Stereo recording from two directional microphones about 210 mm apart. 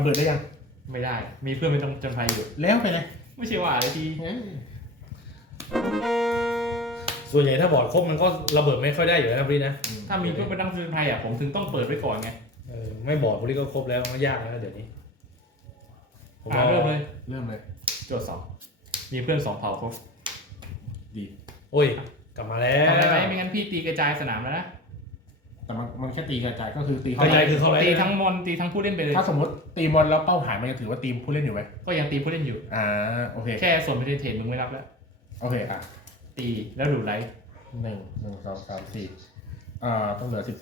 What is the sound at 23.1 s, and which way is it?
Speech, 45° right (ahead or behind).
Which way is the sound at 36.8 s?
45° right (ahead or behind).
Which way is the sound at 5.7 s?
Centre (ahead or behind).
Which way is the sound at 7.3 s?
55° left (ahead or behind).